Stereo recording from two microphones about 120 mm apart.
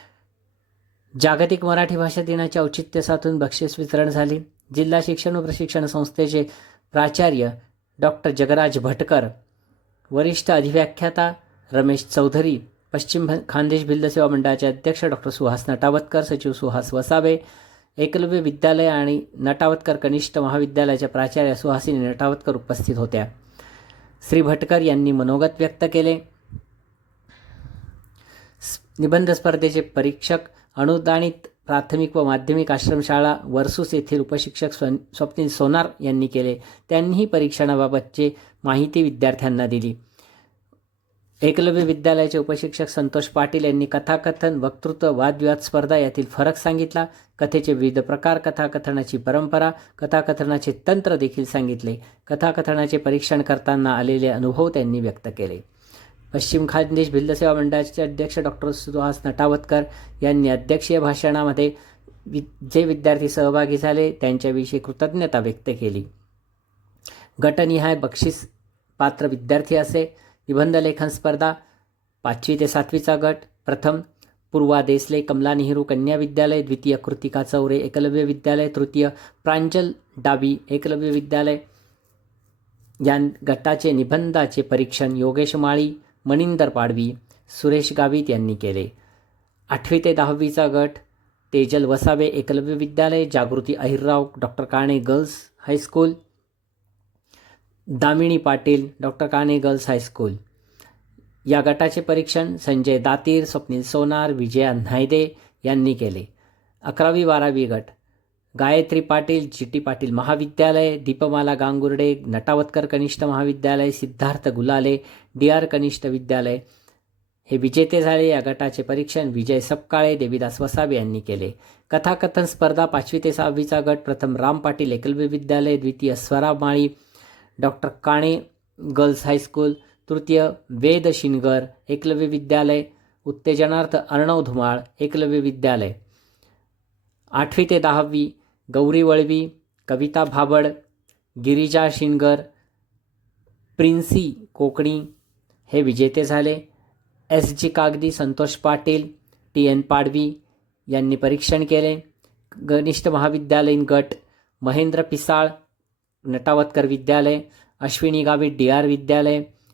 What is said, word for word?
जागतिक मराठी भाषा दिनाचे औचित्य साधून बक्षीस वितरण झाले. जिल्हा शिक्षण व प्रशिक्षण संस्थेचे प्राचार्य डॉक्टर जगराज भटकर, वरिष्ठ अधिव्याख्याता रमेश चौधरी, पश्चिम खानदेश भिल्ल सेवा मंडळाचे अध्यक्ष डॉक्टर सुहास नटावतकर, सचिव सुहास वसावे, एकलव्य विद्यालय आणि नटावतकर कनिष्ठ महाविद्यालयाच्या प्राचार्य सुहासिनी नटावतकर उपस्थित होत्या. श्री भटकर यांनी मनोगत व्यक्त केले. निबंध स्पर्धेचे परीक्षक अनुदानित प्राथमिक व माध्यमिक आश्रमशाळा वर्सूस येथील उपशिक्षक स्वप्नील सोनार यांनी केले. त्यांनीही परीक्षणाबाबतची माहिती विद्यार्थ्यांना दिली. एकलव्य विद्यालयाचे उपशिक्षक संतोष पाटील यांनी कथाकथन, वक्तृत्व, वादविवाद स्पर्धा यातील फरक सांगितला. कथेचे विविध प्रकार, कथाकथनाची परंपरा, कथाकथनाचे तंत्र देखील सांगितले. कथाकथनाचे परीक्षण करताना आलेले अनुभव त्यांनी व्यक्त केले. पश्चिम खानदेश भिल्ल सेवा मंडळाचे अध्यक्ष डॉक्टर सुहास नटावतकर यांनी अध्यक्षीय भाषणामध्ये जे विद्यार्थी सहभागी झाले त्यांच्याविषयी कृतज्ञता व्यक्त केली. गटनिहाय बक्षीस पात्र विद्यार्थी असे निबंध लेखन स्पर्धा पाचवी ते सातवीचा गट प्रथम पूर्वा देसले कमला नेहरू कन्या विद्यालय, द्वितीय कृतिका चौरे एकलव्य विद्यालय, तृतीय प्रांजल डाबी एकलव्य विद्यालय. या गटाचे निबंधाचे परीक्षण योगेश माळी, मनिंदर पाडवी, सुरेश गावित यांनी केले. आठवी ते दहावीचा गट तेजल वसावे एकलव्य विद्यालय, जागृती Ahirrao doctor Kane girls high school, Damini Patil doctor Kane girls high school. या गटाचे परीक्षण संजय दातीर, स्वप्नील सोनार, विजया न्हायदे यांनी केले. अकरावी बारावी गट गायत्री पाटील जी टी पाटील महाविद्यालय, दीपमाला गांगुर्डे नटावतकर कनिष्ठ महाविद्यालय, सिद्धार्थ गुलाले डी आर कनिष्ठ विद्यालय हे विजेते झाले. या गटाचे परीक्षण विजय सपकाळे, देवीदास वसावे यांनी केले. कथाकथन स्पर्धा पाचवी ते सहावीचा गट प्रथम राम पाटील एकलव्य विद्यालय, द्वितीय स्वरा माळी डॉक्टर काणे गर्ल्स हायस्कूल, तृतीय वेद शिनगर एकलव्य विद्यालय, उत्तेजनार्थ अर्णव धुमाळ एकलव्य विद्यालय. आठवी ते दहावी गौरी वळवी, कविता भाबड, गिरिजा शिनगर, प्रिन्सी कोकणी हे विजेते झाले. एस जी कागदी, संतोष पाटील, टी एन पाडवी यांनी परीक्षण केले. कनिष्ठ महाविद्यालयीन गट महेंद्र पिसाळ नटावतकर विद्यालय, अश्विनी गावित डी आर विद्यालय,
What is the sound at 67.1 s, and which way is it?
Speech, 45° right (ahead or behind).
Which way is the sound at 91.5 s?
50° right (ahead or behind).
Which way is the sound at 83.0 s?
55° right (ahead or behind).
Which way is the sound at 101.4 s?
50° right (ahead or behind).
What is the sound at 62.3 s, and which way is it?
Speech, 55° right (ahead or behind).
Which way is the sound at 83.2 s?
40° right (ahead or behind).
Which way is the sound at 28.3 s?
40° right (ahead or behind).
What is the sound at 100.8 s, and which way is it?
Chopping, 45° right (ahead or behind).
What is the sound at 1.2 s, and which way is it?
Speech, 50° right (ahead or behind).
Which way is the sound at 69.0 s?
30° right (ahead or behind).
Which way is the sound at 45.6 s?
40° right (ahead or behind).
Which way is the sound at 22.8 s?
40° right (ahead or behind).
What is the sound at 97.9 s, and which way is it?
Speech, 45° right (ahead or behind).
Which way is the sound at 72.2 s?
45° right (ahead or behind).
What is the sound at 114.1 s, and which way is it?
Speech, 50° right (ahead or behind).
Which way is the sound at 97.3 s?
60° right (ahead or behind).